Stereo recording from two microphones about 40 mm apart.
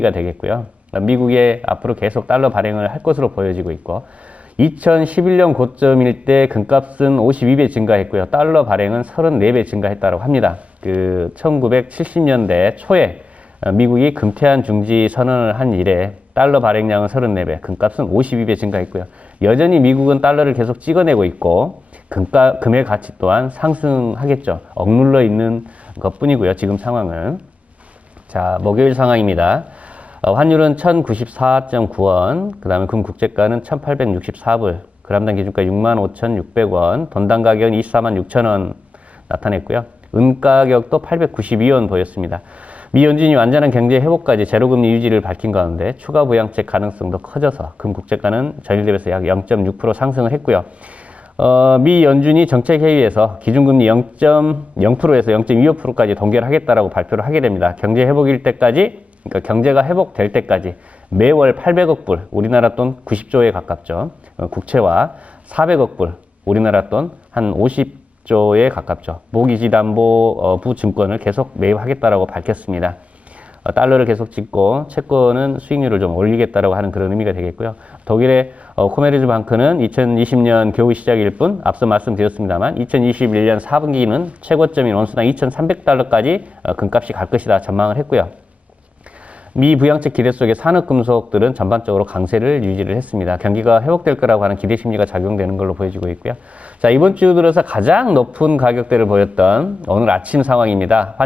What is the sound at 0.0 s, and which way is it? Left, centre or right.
Speech, right.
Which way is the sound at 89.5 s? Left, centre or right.
Right.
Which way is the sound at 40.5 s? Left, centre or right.
Right.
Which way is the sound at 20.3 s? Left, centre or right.
Right.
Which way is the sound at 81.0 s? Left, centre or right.
Right.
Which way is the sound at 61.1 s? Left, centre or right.
Right.